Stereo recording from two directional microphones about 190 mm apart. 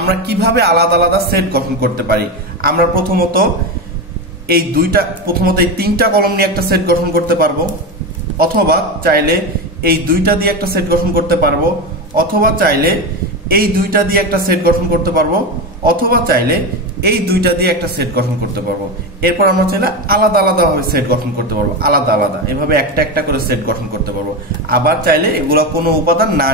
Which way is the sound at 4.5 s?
50° right (ahead or behind).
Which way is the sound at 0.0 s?
55° right (ahead or behind).